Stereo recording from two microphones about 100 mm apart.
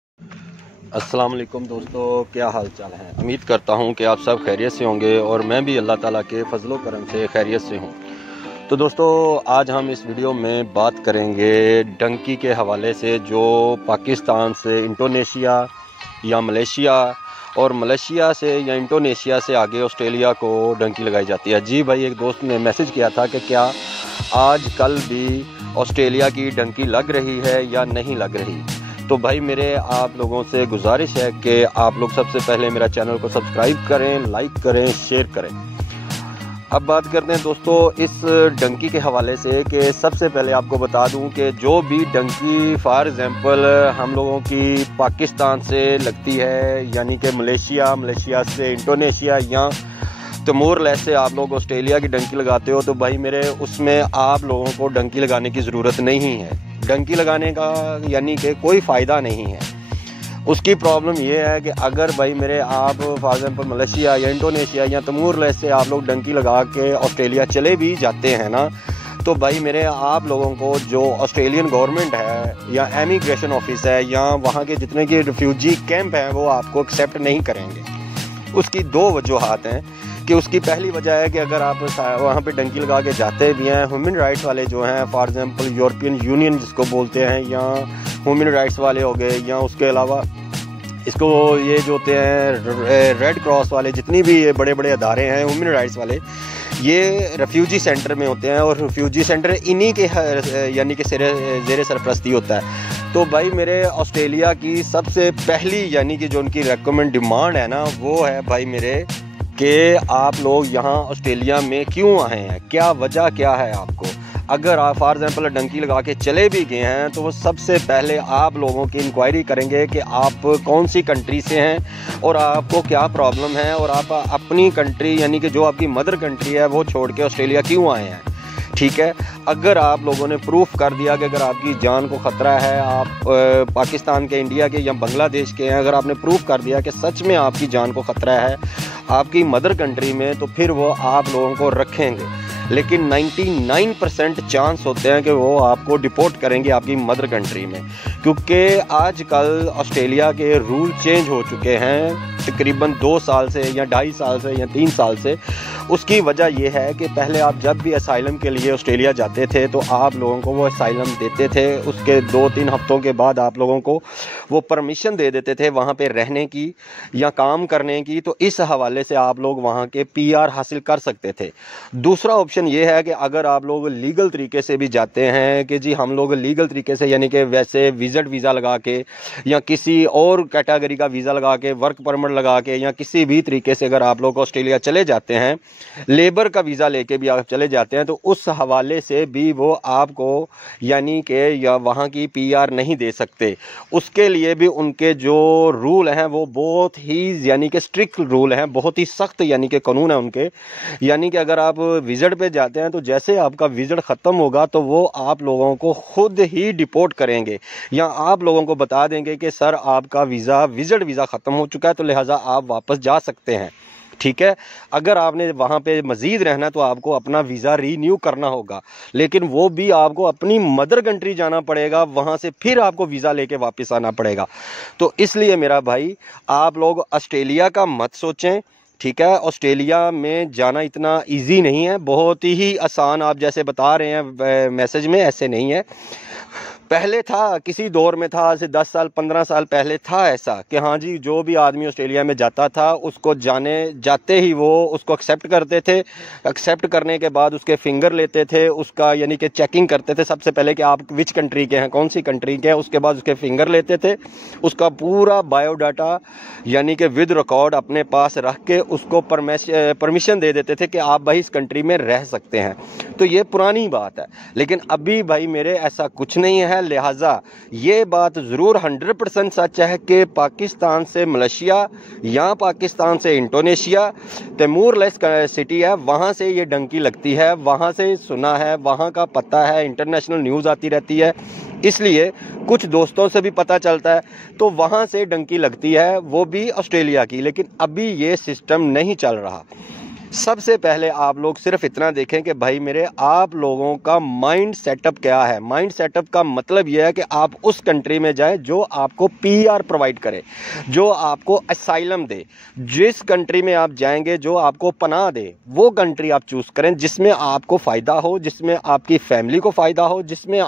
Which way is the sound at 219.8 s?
15° left (ahead or behind).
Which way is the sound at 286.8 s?
10° left (ahead or behind).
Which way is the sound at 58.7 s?
15° left (ahead or behind).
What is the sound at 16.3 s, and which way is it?
Speech, 5° left (ahead or behind).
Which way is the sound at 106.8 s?
20° left (ahead or behind).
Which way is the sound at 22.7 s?
20° left (ahead or behind).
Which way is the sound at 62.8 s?
Centre (ahead or behind).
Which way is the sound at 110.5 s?
30° left (ahead or behind).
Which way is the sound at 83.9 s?
35° left (ahead or behind).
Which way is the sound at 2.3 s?
25° right (ahead or behind).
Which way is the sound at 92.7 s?
Centre (ahead or behind).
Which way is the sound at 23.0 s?
Centre (ahead or behind).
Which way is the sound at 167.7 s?
5° left (ahead or behind).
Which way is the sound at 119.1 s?
20° left (ahead or behind).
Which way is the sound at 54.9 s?
10° left (ahead or behind).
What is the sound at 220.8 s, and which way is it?
Speech, 20° left (ahead or behind).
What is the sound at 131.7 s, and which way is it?
Speech, 20° left (ahead or behind).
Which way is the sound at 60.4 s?
10° left (ahead or behind).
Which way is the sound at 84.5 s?
20° left (ahead or behind).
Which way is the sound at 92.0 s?
15° left (ahead or behind).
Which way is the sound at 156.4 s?
15° left (ahead or behind).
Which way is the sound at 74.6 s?
15° left (ahead or behind).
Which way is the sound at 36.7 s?
15° left (ahead or behind).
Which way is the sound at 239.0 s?
20° left (ahead or behind).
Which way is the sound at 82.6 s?
20° left (ahead or behind).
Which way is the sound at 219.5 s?
25° left (ahead or behind).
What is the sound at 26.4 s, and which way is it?
Speech, 20° left (ahead or behind).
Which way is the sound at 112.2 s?
15° left (ahead or behind).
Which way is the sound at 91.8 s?
Centre (ahead or behind).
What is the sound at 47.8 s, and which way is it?
Speech, 30° left (ahead or behind).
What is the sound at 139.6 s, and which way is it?
Speech, 20° left (ahead or behind).